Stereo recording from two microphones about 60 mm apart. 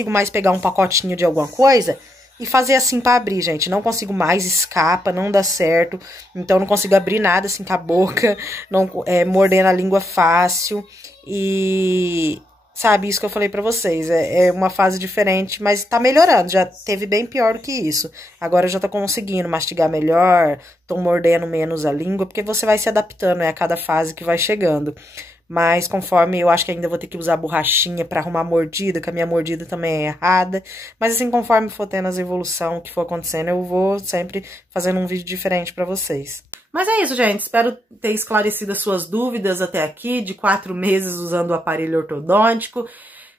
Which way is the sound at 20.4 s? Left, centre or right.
Right.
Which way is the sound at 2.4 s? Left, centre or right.
Right.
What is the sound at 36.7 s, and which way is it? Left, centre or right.
A woman's voice, right.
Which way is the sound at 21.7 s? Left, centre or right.
Right.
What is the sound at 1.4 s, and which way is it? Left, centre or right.
Speech, right.